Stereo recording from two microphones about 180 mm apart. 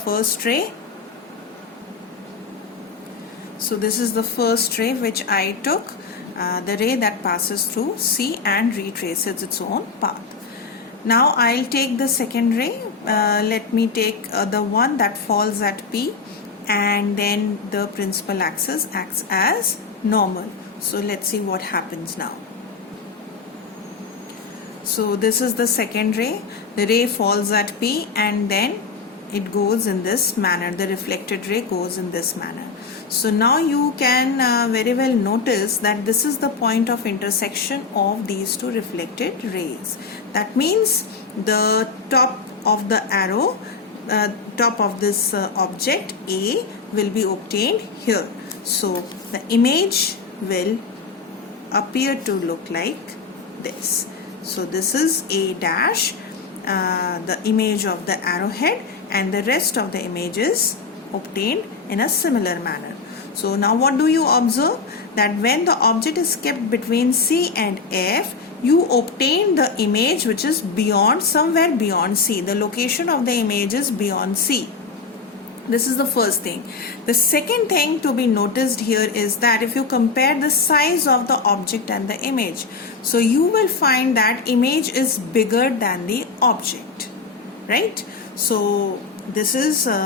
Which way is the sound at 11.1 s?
60° left (ahead or behind).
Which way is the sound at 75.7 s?
60° left (ahead or behind).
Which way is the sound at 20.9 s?
55° left (ahead or behind).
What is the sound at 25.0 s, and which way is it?
Speech, 55° left (ahead or behind).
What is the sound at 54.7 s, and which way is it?
A woman's voice, 60° left (ahead or behind).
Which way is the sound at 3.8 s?
55° left (ahead or behind).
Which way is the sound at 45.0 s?
60° left (ahead or behind).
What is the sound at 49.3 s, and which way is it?
A woman's voice, 60° left (ahead or behind).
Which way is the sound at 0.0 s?
55° left (ahead or behind).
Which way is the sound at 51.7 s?
60° left (ahead or behind).